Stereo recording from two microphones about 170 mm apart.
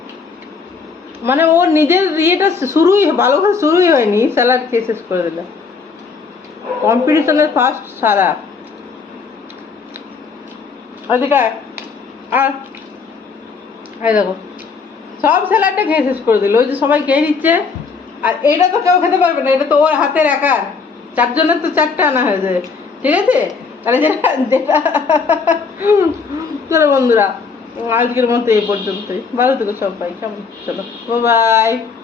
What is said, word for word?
মানে ওর নিজের ইয়েটা শুরুই ভালো করে শুরুই হয়নি, স্যালাড খেয়ে শেষ করে দিল। কম্পিটিশনের ফার্স্ট সারা। ওদিকে আর এই দেখো সব স্যালাডটা খেয়ে শেষ করে দিল। ওই যে সবাই খেয়ে নিচ্ছে, আর এটা তো কেউ খেতে পারবে না, এটা তো ওর হাতের একা, চারজনের তো চারটা আনা হয়ে যায়, ঠিক আছে? তাহলে যেটা যেটা চলো বন্ধুরা, আজকের মতো এই পর্যন্তই। ভালো থেকো সবাই, কেমন? চলো বাই।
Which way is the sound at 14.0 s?
10° right (ahead or behind).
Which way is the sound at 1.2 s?
15° right (ahead or behind).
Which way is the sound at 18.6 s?
15° right (ahead or behind).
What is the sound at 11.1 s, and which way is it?
Speech, 10° right (ahead or behind).